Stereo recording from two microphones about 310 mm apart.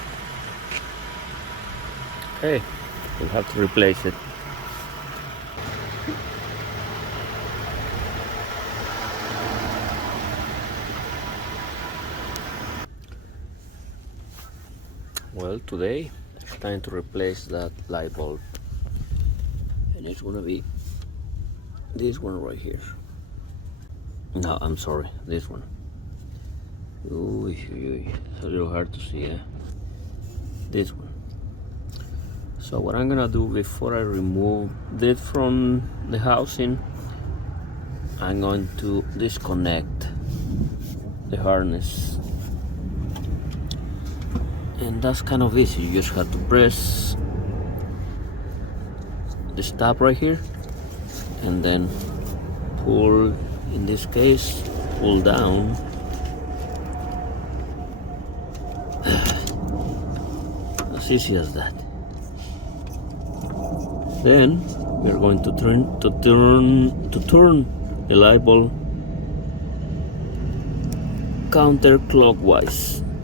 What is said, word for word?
Okay, we'll have to replace it. Well, today it's time to replace that light bulb, and it's gonna be this one right here. No, I'm sorry, this one. Ooh, it's a little hard to see, eh? This one. So what I'm gonna do before I remove this from the housing, I'm going to disconnect the harness. And that's kind of easy. You just have to press the stop right here and then pull, in this case, pull down. As easy as that. Then we're going to turn to turn to turn the light bulb counterclockwise.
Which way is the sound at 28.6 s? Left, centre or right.
Centre.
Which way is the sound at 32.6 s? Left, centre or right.
Centre.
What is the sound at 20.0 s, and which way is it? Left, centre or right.
Speech, centre.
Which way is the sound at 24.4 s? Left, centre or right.
Centre.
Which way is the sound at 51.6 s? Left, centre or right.
Centre.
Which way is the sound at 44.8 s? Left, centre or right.
Centre.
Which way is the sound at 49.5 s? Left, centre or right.
Centre.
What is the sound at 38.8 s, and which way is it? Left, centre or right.
Speech, centre.